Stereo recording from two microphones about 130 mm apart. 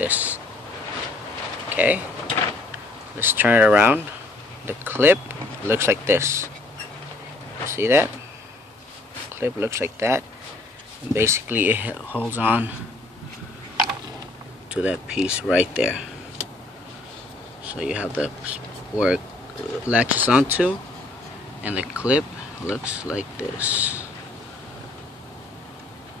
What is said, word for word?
this. Okay, let's turn it around. The clip looks like this. See that? Clip looks like that. And basically it holds on to that piece right there. So you have the where it latches onto, and the clip looks like this.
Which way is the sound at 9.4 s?
20° right (ahead or behind).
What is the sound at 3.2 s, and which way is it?
Speech, 15° right (ahead or behind).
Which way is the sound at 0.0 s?
10° right (ahead or behind).